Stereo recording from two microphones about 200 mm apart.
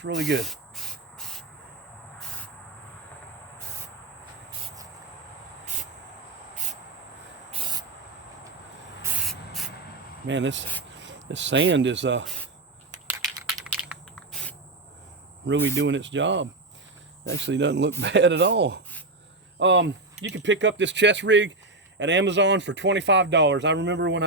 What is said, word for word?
Really good. Man, this this sand is uh really doing its job. Actually doesn't look bad at all. Um, you can pick up this chest rig at Amazon for twenty-five dollars. I remember when I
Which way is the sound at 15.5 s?
70° right (ahead or behind).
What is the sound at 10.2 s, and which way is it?
Speech, 65° right (ahead or behind).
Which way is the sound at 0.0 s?
60° right (ahead or behind).